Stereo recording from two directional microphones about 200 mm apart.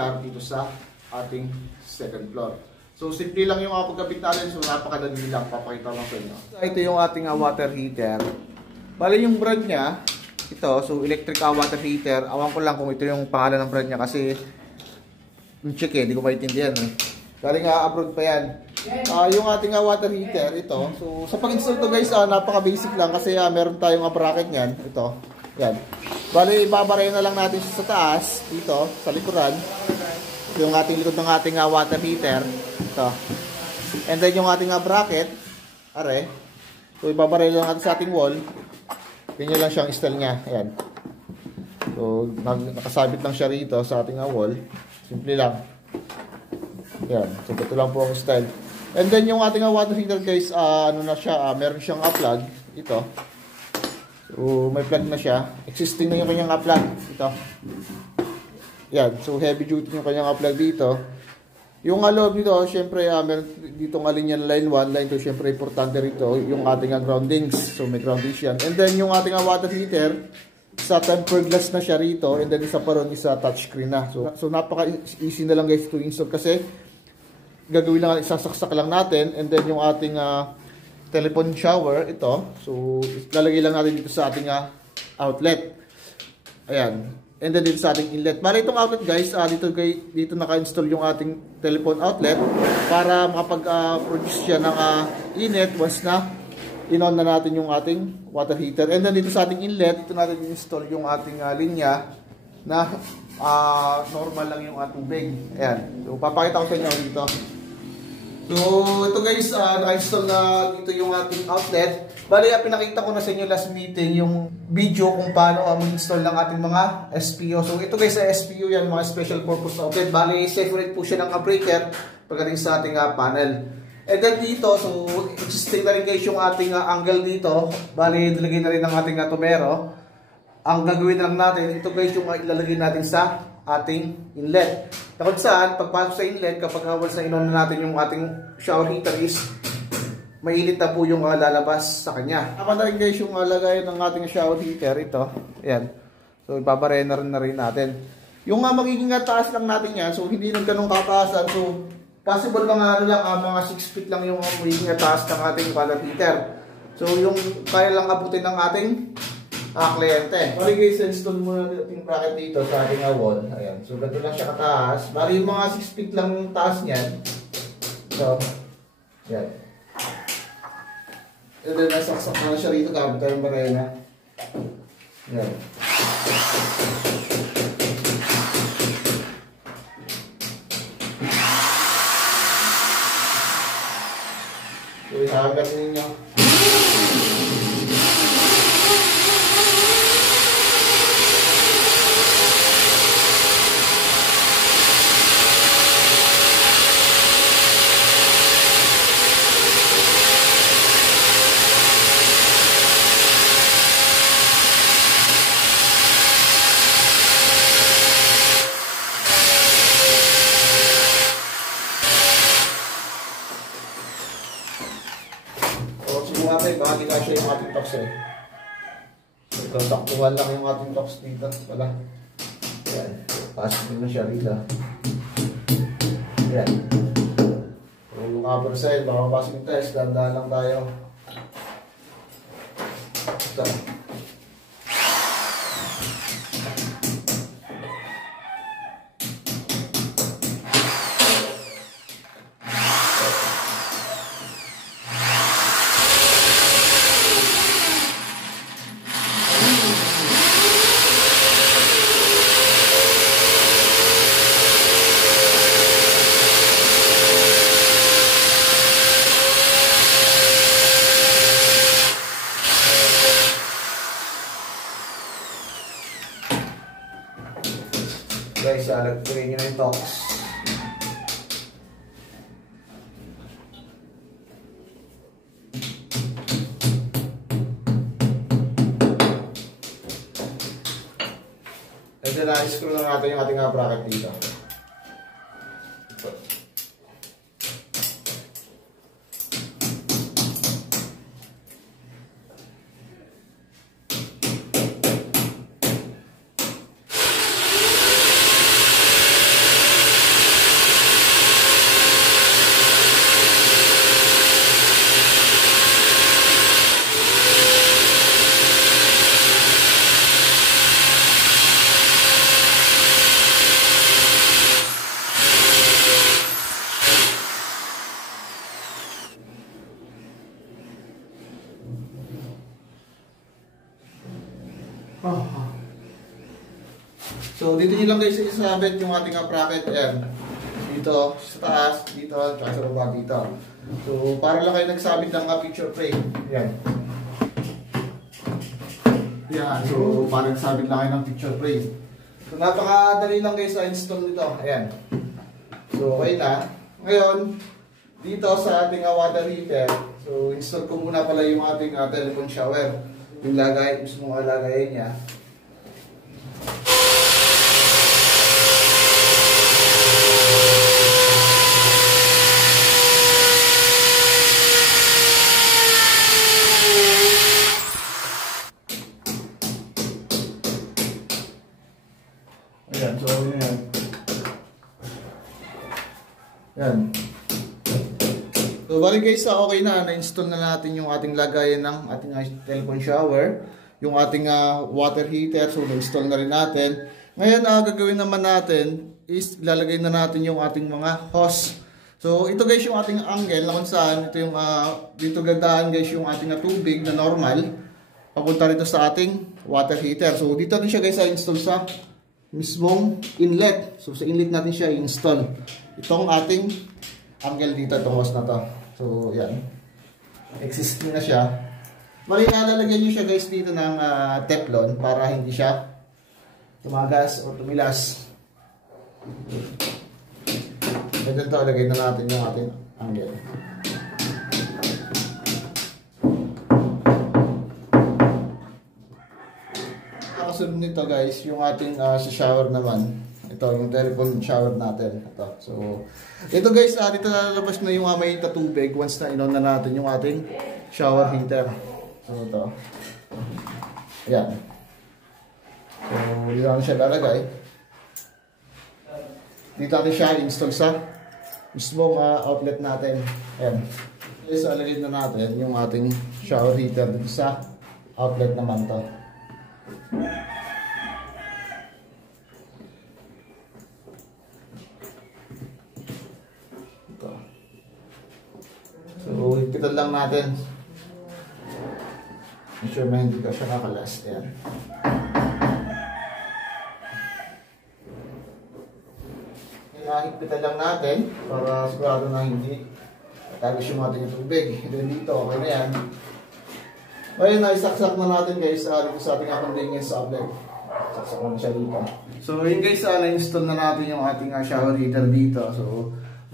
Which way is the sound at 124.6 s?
15° left (ahead or behind).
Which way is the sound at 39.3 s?
10° right (ahead or behind).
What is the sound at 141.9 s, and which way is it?
Speech, 15° left (ahead or behind).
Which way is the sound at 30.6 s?
15° right (ahead or behind).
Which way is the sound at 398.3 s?
55° right (ahead or behind).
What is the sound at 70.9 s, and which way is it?
Speech, 10° right (ahead or behind).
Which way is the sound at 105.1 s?
15° left (ahead or behind).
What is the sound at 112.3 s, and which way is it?
Speech, 20° left (ahead or behind).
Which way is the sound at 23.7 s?
5° right (ahead or behind).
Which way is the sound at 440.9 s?
50° right (ahead or behind).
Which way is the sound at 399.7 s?
40° right (ahead or behind).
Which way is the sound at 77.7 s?
5° right (ahead or behind).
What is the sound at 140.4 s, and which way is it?
A man's voice, 15° left (ahead or behind).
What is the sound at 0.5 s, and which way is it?
Speech, 5° right (ahead or behind).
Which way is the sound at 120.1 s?
25° left (ahead or behind).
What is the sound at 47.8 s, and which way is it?
A man's voice, 10° right (ahead or behind).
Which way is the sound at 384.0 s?
50° right (ahead or behind).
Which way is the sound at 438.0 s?
40° right (ahead or behind).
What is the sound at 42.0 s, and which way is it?
Speech, 5° right (ahead or behind).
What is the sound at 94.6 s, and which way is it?
A man's voice, 5° right (ahead or behind).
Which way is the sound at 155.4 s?
15° left (ahead or behind).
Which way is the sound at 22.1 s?
5° right (ahead or behind).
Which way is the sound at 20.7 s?
25° left (ahead or behind).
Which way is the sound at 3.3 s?
5° right (ahead or behind).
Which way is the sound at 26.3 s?
10° right (ahead or behind).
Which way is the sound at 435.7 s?
55° right (ahead or behind).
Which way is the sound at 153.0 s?
20° left (ahead or behind).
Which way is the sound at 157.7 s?
20° left (ahead or behind).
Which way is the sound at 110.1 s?
25° left (ahead or behind).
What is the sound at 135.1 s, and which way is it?
A man's voice, 10° left (ahead or behind).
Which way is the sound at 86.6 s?
5° right (ahead or behind).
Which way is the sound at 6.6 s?
10° left (ahead or behind).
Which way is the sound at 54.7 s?
10° right (ahead or behind).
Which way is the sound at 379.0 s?
40° right (ahead or behind).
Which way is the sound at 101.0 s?
20° left (ahead or behind).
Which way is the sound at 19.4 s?
5° left (ahead or behind).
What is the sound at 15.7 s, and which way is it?
Speech, 5° left (ahead or behind).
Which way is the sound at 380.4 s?
55° right (ahead or behind).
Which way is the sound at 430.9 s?
50° right (ahead or behind).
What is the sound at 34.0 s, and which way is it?
Speech, 10° right (ahead or behind).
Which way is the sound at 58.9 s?
5° right (ahead or behind).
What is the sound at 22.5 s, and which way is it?
Speech, 15° right (ahead or behind).